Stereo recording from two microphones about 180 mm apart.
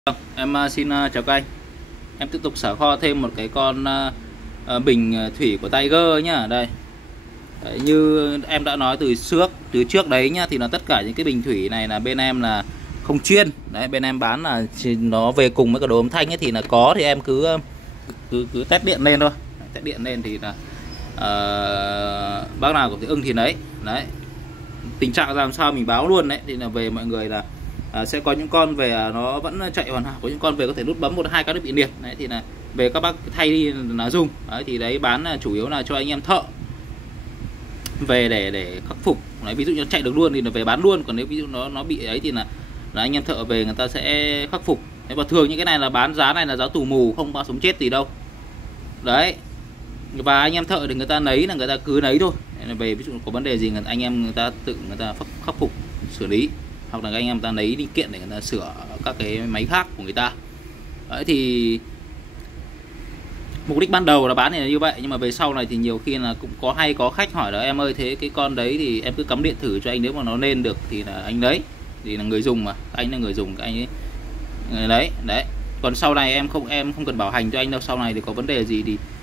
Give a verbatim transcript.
Em xin chào các anh. Em tiếp tục xả kho thêm một cái con bình thủy của Tiger nhá. Đây. Đấy, như em đã nói từ trước từ trước đấy nhá, thì là tất cả những cái bình thủy này là bên em là không chuyên. Đấy, bên em bán là nó về cùng với cả đồ âm thanh ấy, thì là có thì em cứ cứ cứ test điện lên thôi. Test điện lên thì là uh, bác nào cũng thấy ưng thì đấy. Đấy. Tình trạng làm sao mình báo luôn đấy, thì là về mọi người là À, sẽ có những con về à, nó vẫn chạy hoàn hảo, có những con về có thể nút bấm một hai cái nó bị liệt đấy, thì là về các bác thay đi là dùng đấy, thì đấy bán là chủ yếu là cho anh em thợ về để để khắc phục đấy, ví dụ như nó chạy được luôn thì là về bán luôn, còn nếu ví dụ nó nó bị ấy thì là là anh em thợ về người ta sẽ khắc phục đấy. Và thường những cái này là bán giá này là giá tù mù, không bao sống chết gì đâu đấy. Và anh em thợ thì người ta lấy là người ta cứ lấy thôi, về ví dụ có vấn đề gì người, anh em người ta tự người ta khắc phục xử lý, hoặc là anh em ta lấy đi kiện để người ta sửa các cái máy khác của người ta. Đấy, thì mục đích ban đầu là bán này là như vậy, nhưng mà về sau này thì nhiều khi là cũng có hay có khách hỏi là em ơi thế cái con đấy thì em cứ cắm điện thử cho anh, nếu mà nó lên được thì là anh lấy, thì là người dùng mà, anh là người dùng anh ấy đấy đấy. Còn sau này em không em không cần bảo hành cho anh đâu, sau này thì có vấn đề gì thì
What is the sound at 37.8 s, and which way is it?
A man's voice, centre (ahead or behind).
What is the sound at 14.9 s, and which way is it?
Speech, centre (ahead or behind).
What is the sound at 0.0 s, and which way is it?
Speech, centre (ahead or behind).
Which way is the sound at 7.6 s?
20° right (ahead or behind).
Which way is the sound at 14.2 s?
15° left (ahead or behind).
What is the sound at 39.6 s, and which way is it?
Speech, 5° left (ahead or behind).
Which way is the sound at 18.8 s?
20° left (ahead or behind).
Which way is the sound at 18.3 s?
30° left (ahead or behind).